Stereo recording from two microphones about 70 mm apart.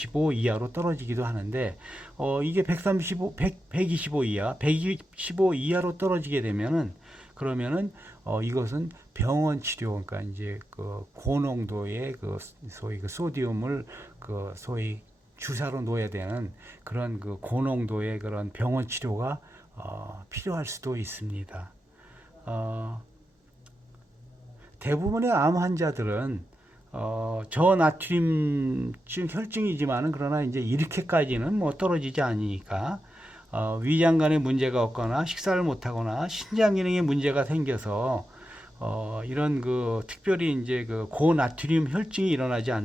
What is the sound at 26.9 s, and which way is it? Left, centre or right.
Speech, centre.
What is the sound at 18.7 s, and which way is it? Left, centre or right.
Speech, right.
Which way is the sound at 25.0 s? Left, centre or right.
Right.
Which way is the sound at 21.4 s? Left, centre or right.
Centre.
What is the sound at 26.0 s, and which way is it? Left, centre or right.
Speech, right.